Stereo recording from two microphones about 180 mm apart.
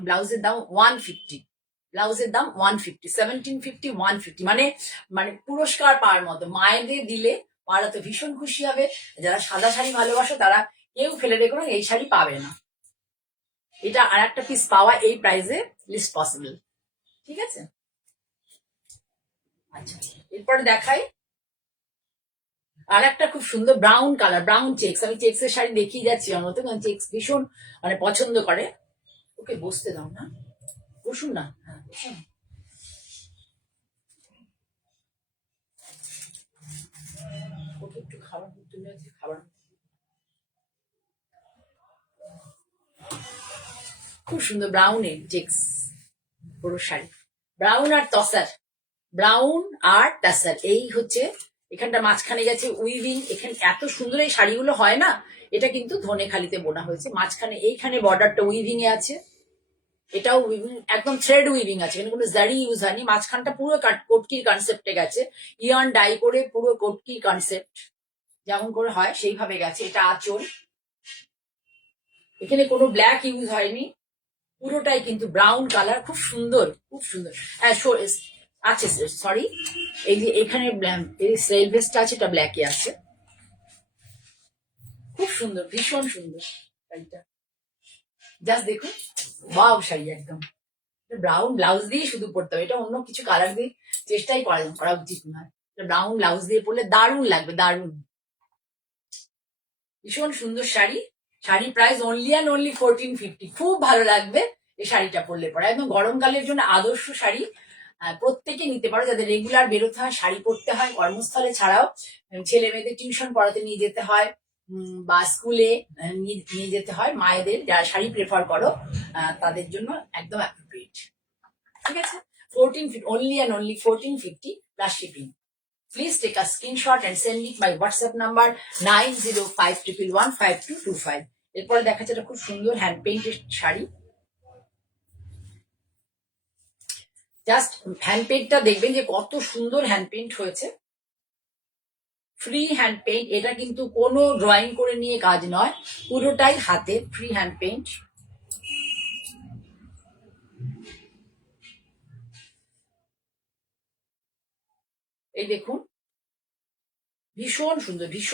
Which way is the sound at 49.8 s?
15° left (ahead or behind).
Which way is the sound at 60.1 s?
20° left (ahead or behind).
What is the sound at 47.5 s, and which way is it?
Speech, 15° left (ahead or behind).